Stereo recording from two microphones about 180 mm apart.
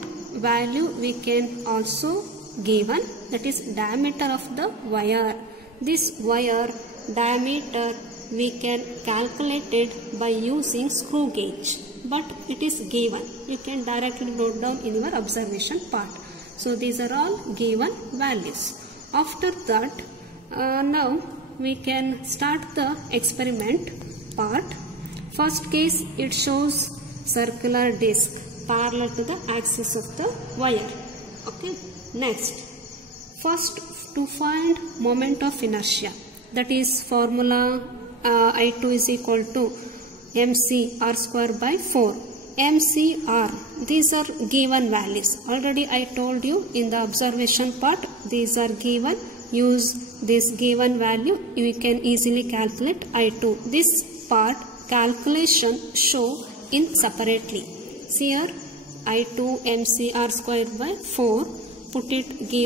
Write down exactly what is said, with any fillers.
value we can also given, that is diameter of the wire. This wire diameter we can calculate it by using screw gauge, but it is given. You can directly note down in your observation part. So these are all given values. After that, uh, now we can start the experiment part. First case, it shows circular disc parallel to the axis of the wire. Okay. Next, first to find moment of inertia, that is formula uh, I two is equal to mc r square by four. Mcr, these are given values. Already I told you in the observation part, these are given. Use this given value, you can easily calculate I two. This part calculation show in separately. See here, I two mc r square by four. Put it, give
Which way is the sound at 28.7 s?
40° right (ahead or behind).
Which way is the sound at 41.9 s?
50° right (ahead or behind).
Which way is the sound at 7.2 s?
40° right (ahead or behind).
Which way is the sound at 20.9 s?
60° right (ahead or behind).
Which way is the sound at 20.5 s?
55° right (ahead or behind).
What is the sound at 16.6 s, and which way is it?
A woman's voice, 70° right (ahead or behind).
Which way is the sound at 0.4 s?
60° right (ahead or behind).